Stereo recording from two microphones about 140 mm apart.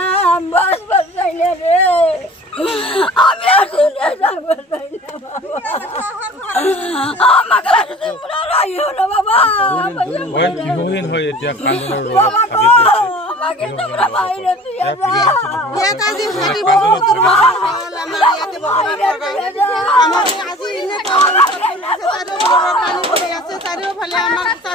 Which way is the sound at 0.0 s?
45° left (ahead or behind).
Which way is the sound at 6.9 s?
45° left (ahead or behind).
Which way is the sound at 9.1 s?
45° left (ahead or behind).